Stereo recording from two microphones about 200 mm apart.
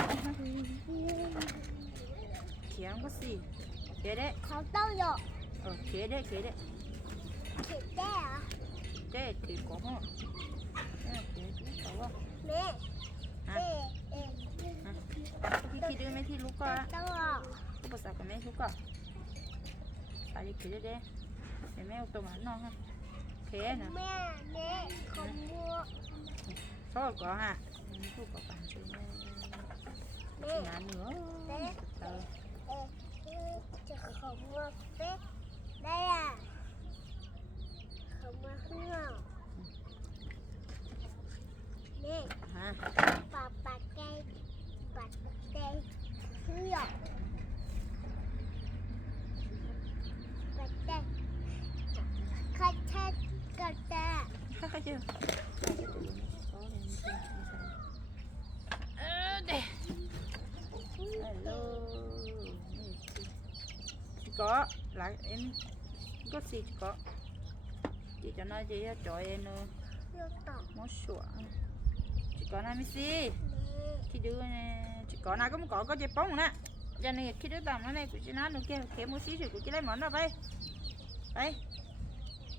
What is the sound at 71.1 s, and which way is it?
Speech, 5° right (ahead or behind).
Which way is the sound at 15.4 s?
5° right (ahead or behind).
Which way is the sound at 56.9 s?
60° left (ahead or behind).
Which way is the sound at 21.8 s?
10° right (ahead or behind).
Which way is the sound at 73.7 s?
10° left (ahead or behind).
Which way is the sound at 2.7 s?
10° right (ahead or behind).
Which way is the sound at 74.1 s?
10° right (ahead or behind).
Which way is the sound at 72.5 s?
10° right (ahead or behind).